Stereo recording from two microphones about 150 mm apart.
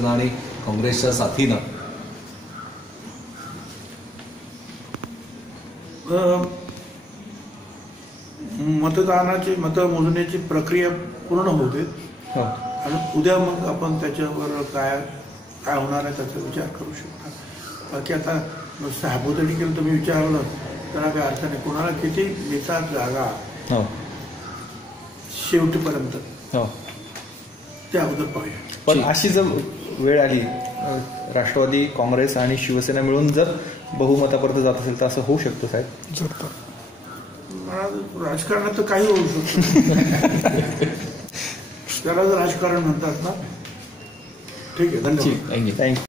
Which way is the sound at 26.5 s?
55° left (ahead or behind).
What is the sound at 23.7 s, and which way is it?
Speech, 55° left (ahead or behind).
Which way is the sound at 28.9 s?
60° left (ahead or behind).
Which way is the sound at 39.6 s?
5° left (ahead or behind).